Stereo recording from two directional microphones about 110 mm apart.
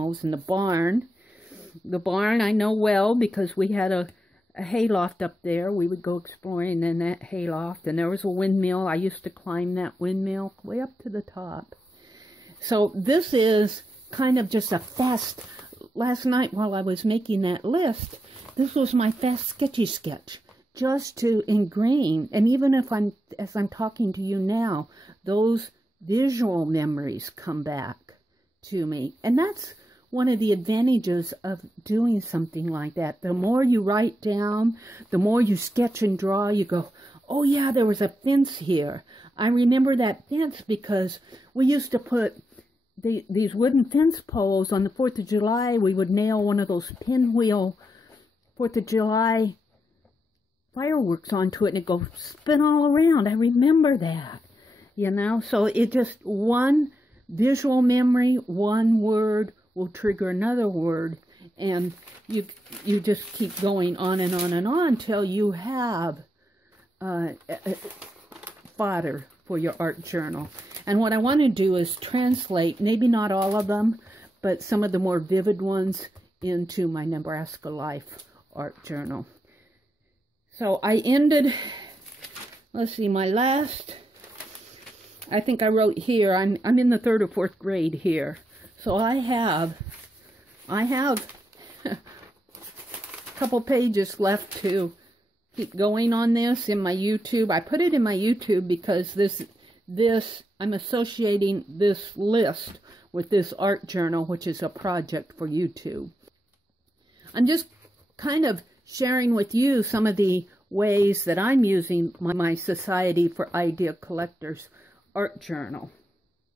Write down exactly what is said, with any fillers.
in the barn. The barn I know well because we had a, a hayloft up there. We would go exploring in that hayloft, and there was a windmill. I used to climb that windmill way up to the top. So this is kind of just a fast, last night while I was making that list, this was my fast sketchy sketch, just to ingrain, and even if I'm, as I'm talking to you now, those visual memories come back to me. And that's one of the advantages of doing something like that. The more you write down, the more you sketch and draw, you go, oh yeah, there was a fence here. I remember that fence because we used to put the, these wooden fence poles on the fourth of July. We would nail one of those pinwheel fourth of July fireworks onto it, and it goes spin all around. I remember that, you know. So it just, one visual memory, one word will trigger another word, and you you just keep going on and on and on until you have uh, fodder for your art journal. And what I want to do is translate, maybe not all of them, but some of the more vivid ones into my Nebraska Life art journal. So I ended, let's see, my last, I think I wrote here, I'm, I'm in the third or fourth grade here. So I have, I have a couple pages left to keep going on this in my YouTube. I put it in my YouTube because this, this, I'm associating this list with this art journal, which is a project for YouTube. I'm just kind of sharing with you some of the ways that I'm using my, my Society for Idea Collectors art journal.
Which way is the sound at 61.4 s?
45° right (ahead or behind).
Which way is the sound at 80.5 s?
30° right (ahead or behind).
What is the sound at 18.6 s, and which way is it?
Speech, 75° right (ahead or behind).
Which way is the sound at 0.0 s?
40° right (ahead or behind).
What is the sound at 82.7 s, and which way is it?
Speech, 60° right (ahead or behind).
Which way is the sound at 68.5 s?
20° right (ahead or behind).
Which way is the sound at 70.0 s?
25° right (ahead or behind).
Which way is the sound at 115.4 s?
5° left (ahead or behind).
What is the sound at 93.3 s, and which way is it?
Speech, 30° right (ahead or behind).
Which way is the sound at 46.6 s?
35° left (ahead or behind).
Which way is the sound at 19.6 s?
50° right (ahead or behind).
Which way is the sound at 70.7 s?
35° right (ahead or behind).